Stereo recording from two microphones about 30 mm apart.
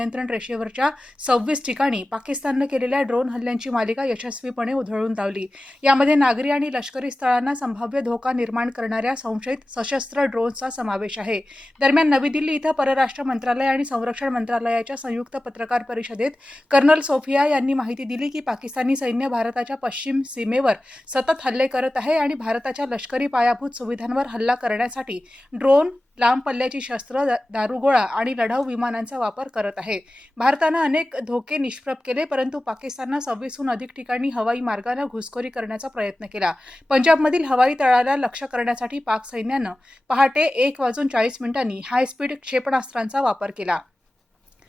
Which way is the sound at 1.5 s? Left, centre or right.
Right.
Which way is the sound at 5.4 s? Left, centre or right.
Right.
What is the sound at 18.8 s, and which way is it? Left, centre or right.
Speech, right.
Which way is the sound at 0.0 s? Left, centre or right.
Right.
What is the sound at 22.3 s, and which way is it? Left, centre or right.
A woman's voice, right.